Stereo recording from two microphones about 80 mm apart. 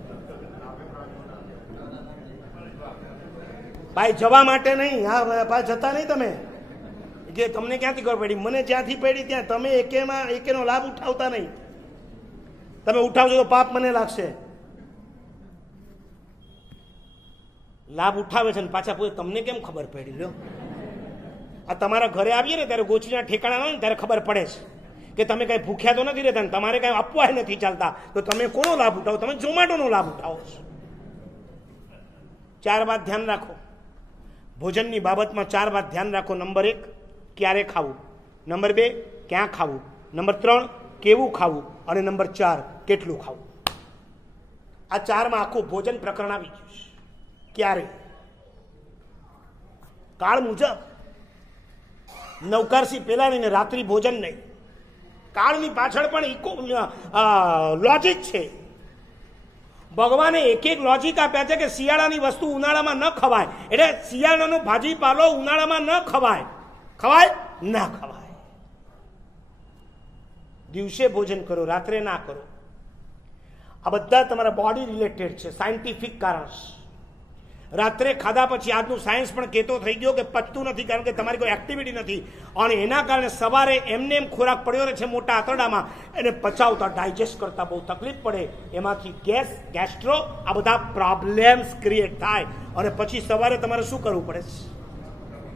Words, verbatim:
ભાઈ જવા માટે નહીં, હા ભાઈ જતા નહીં તમે, જે તમને ક્યાંથી ખબર પડી, મને જ્યાંથી પડી ત્યાં તમે એકેમાં એકેનો લાભ ઉઠાવતા નહીં. તમે ઉઠાવજો તો પાપ મને લાગશે. લાભ ઉઠાવે છે ને પાછા પૂછે તમને કેમ ખબર પડી? લ્યો, આ તમારા ઘરે આવીએ ને ત્યારે ગોચરીના ઠેકાણા હોય ને ત્યારે ખબર પડે છે કે તમે કઈ ભૂખ્યા તો નથી રહેતા ને તમારે કઈ આપવા નથી ચાલતા, તો તમે કોનો લાભ ઉઠાવો? તમે ઝોમેટોનો લાભ ઉઠાવો છો. ચાર વાત ધ્યાન રાખો ભોજનની બાબતમાં. ચાર વાત ધ્યાન રાખો. નંબર એક, ક્યારે ખાવું. નંબર બે, ક્યાં ખાવું. નંબર ત્રણ, કેવું ખાવું. અને નંબર ચાર, કેટલું ખાવું. આ ચારમાં આખું ભોજન પ્રકરણ આવી ગયું છે. ક્યારે? કાળ મુજબ. નવકારસી પેલા નહીં ને રાત્રિ ભોજન નહીં. કાળની પાછળ પણ ઇકો લોજિક છે. ભગવાને એક એક લોજિક આપ્યા છે કે શિયાળાની વસ્તુ ઉનાળામાં ન ખવાય, એટલે શિયાળાનો ભાજી પાલો ઉનાળામાં ન ખવાય. ખવાય ના ખવાય. દિવસે ભોજન કરો, રાત્રે ના કરો. આ બધા તમારા બોડી રિલેટેડ છે, સાયન્ટિફિક કારણ. રાત્રે ખાધા પછી આજનું સાયન્સ પણ કહેતો થઈ ગયો કે પચતું નથી, કારણ કે તમારી કોઈ એક્ટિવિટી નથી, અને એના કારણે સવારે એમને એમ ખોરાક પડ્યો રહે છે મોટા આંતરડામાં, એને પચાવતા ડાયજેસ્ટ કરતા બહુ તકલીફ પડે, એમાંથી ગેસ, ગેસ્ટ્રો આ બધા પ્રોબ્લેમ્સ ક્રિએટ થાય, અને પછી સવારે તમારે શું કરવું પડે છે?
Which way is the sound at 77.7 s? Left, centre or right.
Centre.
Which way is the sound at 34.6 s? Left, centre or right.
Centre.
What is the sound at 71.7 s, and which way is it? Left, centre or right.
A man's voice, centre.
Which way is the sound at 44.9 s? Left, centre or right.
Centre.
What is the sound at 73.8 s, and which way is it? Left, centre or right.
A man's voice, centre.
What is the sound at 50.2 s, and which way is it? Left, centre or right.
A man's voice, centre.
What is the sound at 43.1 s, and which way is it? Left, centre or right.
Finger snapping, centre.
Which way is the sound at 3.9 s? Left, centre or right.
Centre.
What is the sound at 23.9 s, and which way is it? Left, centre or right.
A man's voice, centre.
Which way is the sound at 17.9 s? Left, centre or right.
Centre.